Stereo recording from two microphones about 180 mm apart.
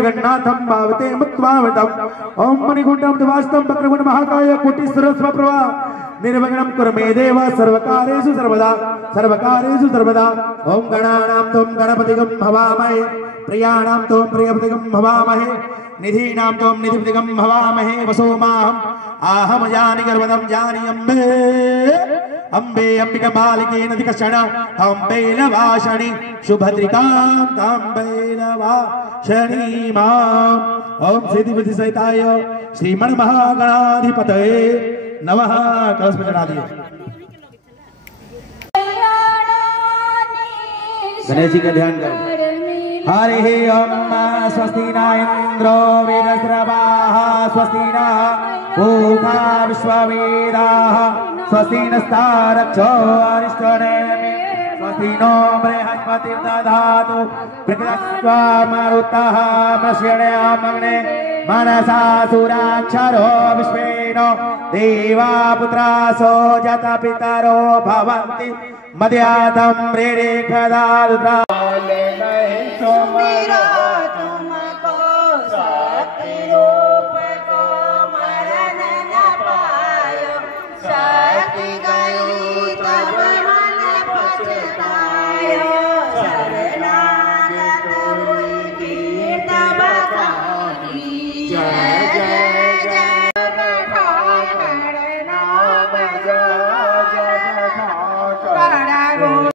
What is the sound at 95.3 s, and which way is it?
Music, 40° right (ahead or behind).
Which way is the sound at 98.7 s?
50° right (ahead or behind).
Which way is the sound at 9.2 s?
25° left (ahead or behind).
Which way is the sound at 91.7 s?
45° right (ahead or behind).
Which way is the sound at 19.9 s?
40° left (ahead or behind).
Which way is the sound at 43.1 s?
15° left (ahead or behind).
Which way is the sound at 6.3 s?
10° left (ahead or behind).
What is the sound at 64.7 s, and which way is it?
Mantra, 5° left (ahead or behind).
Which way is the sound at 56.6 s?
10° left (ahead or behind).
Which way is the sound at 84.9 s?
50° right (ahead or behind).